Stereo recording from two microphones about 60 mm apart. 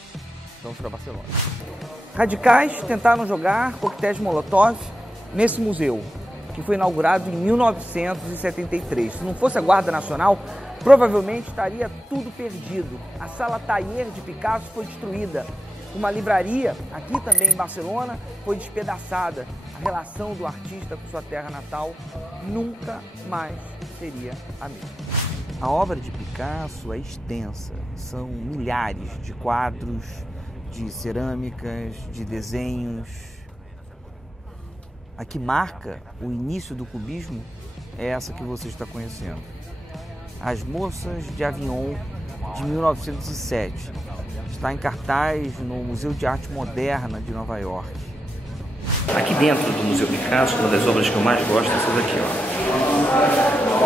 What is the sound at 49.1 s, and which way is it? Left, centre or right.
A man's voice, centre.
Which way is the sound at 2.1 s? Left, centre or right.
Centre.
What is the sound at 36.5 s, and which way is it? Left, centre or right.
Speech, centre.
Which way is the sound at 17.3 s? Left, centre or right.
Centre.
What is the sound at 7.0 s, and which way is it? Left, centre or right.
Speech, centre.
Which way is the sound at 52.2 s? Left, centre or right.
Left.